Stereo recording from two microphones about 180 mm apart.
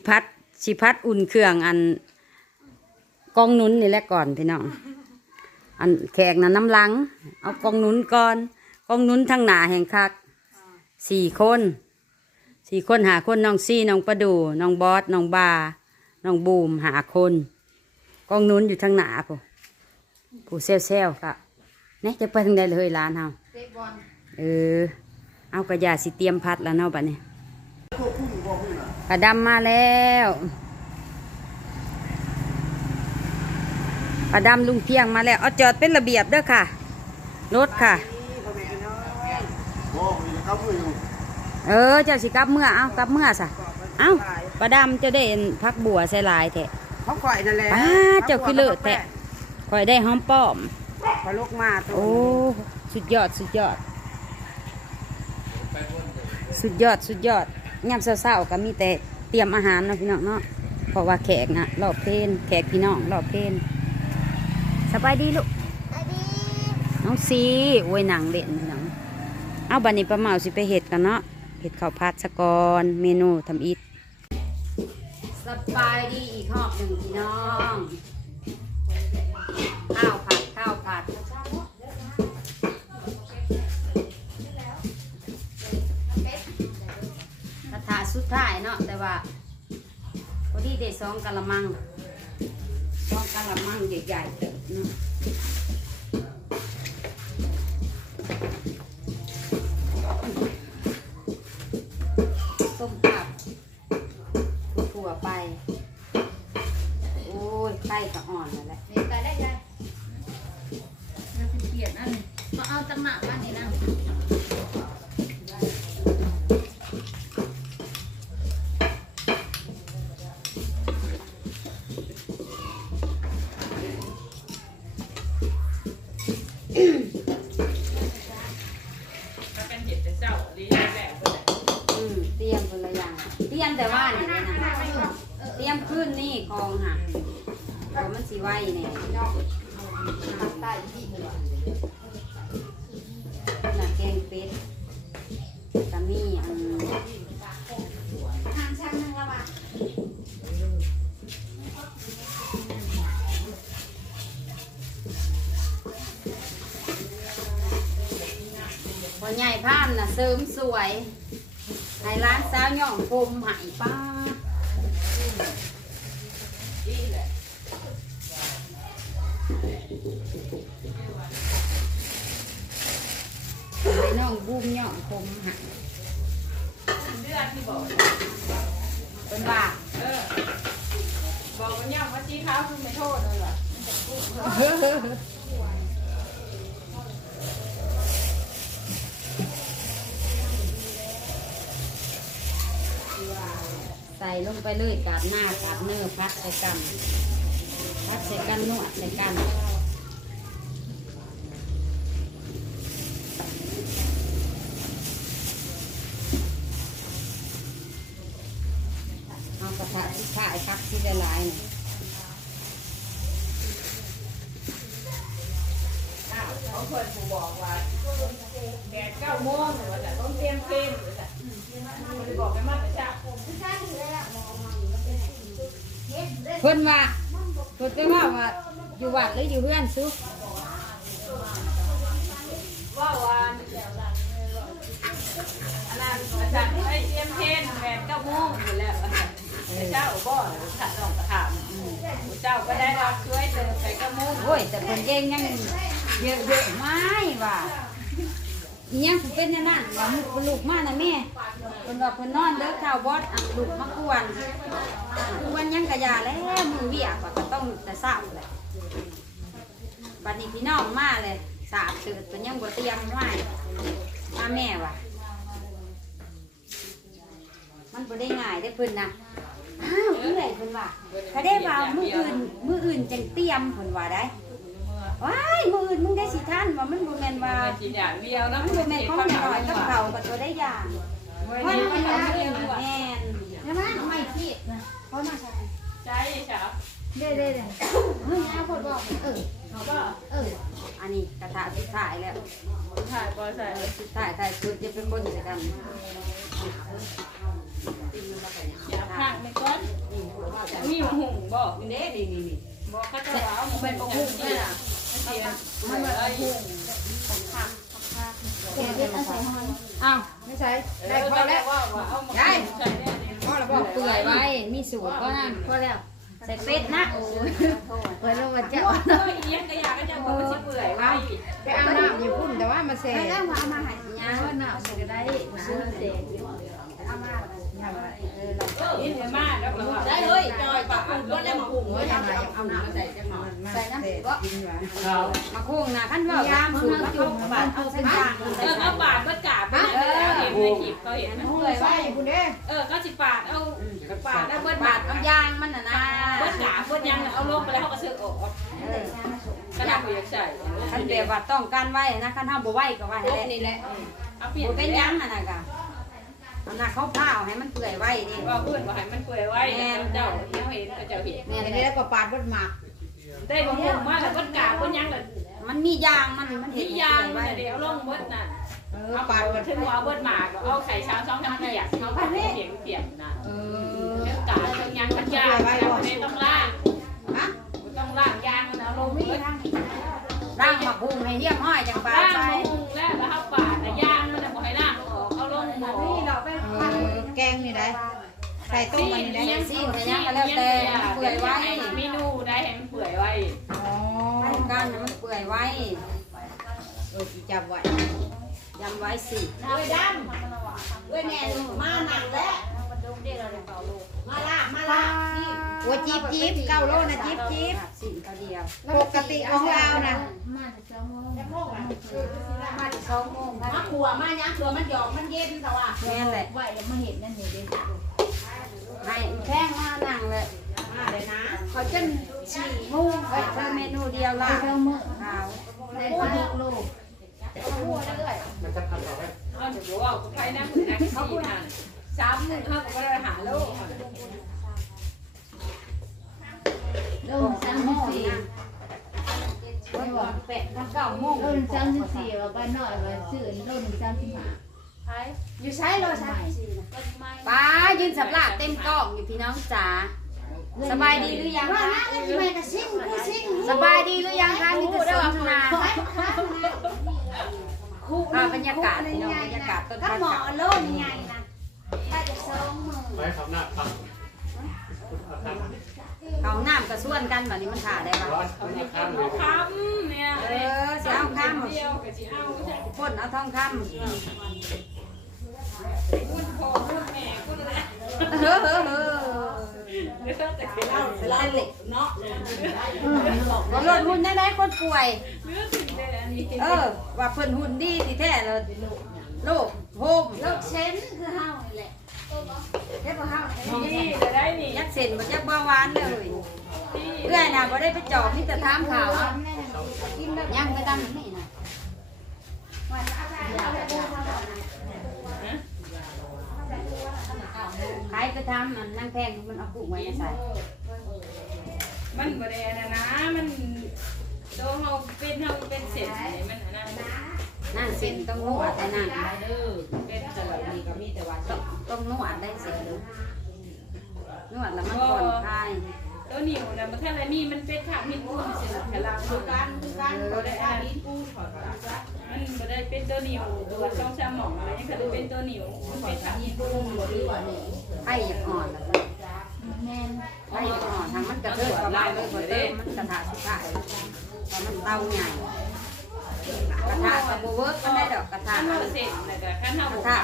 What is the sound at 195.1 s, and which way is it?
Speech, 35° right (ahead or behind).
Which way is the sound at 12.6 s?
Centre (ahead or behind).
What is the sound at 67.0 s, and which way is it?
Speech, 5° right (ahead or behind).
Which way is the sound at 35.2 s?
Centre (ahead or behind).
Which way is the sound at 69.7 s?
Centre (ahead or behind).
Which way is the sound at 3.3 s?
25° right (ahead or behind).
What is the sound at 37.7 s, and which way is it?
Speech, 5° right (ahead or behind).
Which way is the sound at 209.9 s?
35° right (ahead or behind).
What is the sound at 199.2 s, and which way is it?
Speech, 35° right (ahead or behind).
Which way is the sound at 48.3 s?
30° right (ahead or behind).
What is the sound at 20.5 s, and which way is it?
Speech, 15° right (ahead or behind).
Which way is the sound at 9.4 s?
10° right (ahead or behind).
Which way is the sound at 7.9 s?
Centre (ahead or behind).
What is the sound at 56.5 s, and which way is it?
Speech, 15° right (ahead or behind).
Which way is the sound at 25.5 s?
Centre (ahead or behind).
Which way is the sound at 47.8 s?
20° right (ahead or behind).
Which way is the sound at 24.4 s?
15° right (ahead or behind).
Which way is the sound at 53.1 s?
35° right (ahead or behind).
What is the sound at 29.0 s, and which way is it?
Speech, 10° right (ahead or behind).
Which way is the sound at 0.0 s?
Centre (ahead or behind).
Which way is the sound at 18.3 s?
20° right (ahead or behind).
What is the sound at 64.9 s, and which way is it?
Speech, 15° right (ahead or behind).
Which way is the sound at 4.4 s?
5° right (ahead or behind).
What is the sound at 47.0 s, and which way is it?
Speech, 10° right (ahead or behind).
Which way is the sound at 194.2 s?
25° right (ahead or behind).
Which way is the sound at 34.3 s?
15° right (ahead or behind).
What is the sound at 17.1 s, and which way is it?
Speech, 30° right (ahead or behind).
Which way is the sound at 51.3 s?
5° right (ahead or behind).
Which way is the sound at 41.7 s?
15° right (ahead or behind).